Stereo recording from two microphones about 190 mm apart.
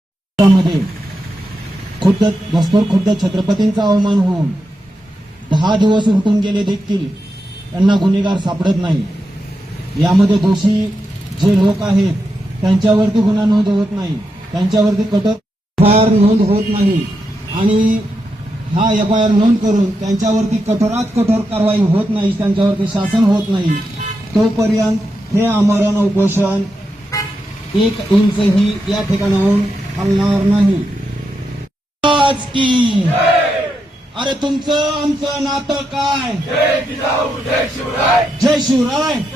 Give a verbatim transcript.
खुद्द दस्तूर खुद्द छत्रपतींचा अवमान होऊन दहा दिवस उठून गेले देखील त्यांना गुन्हेगार सापडत नाही। यामध्ये दोषी जे लोक आहेत त्यांच्यावरती गुन्हा नोंद होत नाही, त्यांच्यावरती कठोर एफ आय आर नोंद होत नाही आणि हा एफ आय आर नोंद करून त्यांच्यावरती कठोरात कठोर कारवाई होत नाही, त्यांच्यावरती शासन होत नाही, तोपर्यंत हे आमरण उपोषण एक इंचही या ठिकाणाहून हलणार नाही। आज की अरे तुमचं आमचं नातं काय? जय शिवराय, जय शिवराय।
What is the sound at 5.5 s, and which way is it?
A man's voice, 25° right (ahead or behind).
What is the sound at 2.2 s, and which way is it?
A man's voice, 20° right (ahead or behind).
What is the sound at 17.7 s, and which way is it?
A man's voice, 45° right (ahead or behind).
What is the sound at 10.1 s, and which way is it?
A man's voice, centre (ahead or behind).